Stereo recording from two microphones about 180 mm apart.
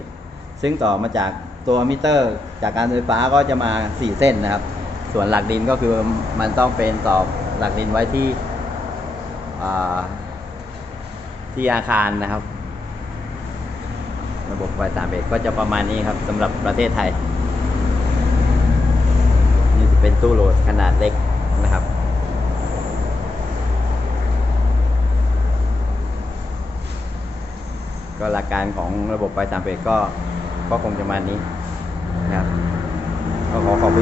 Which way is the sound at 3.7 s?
90° right.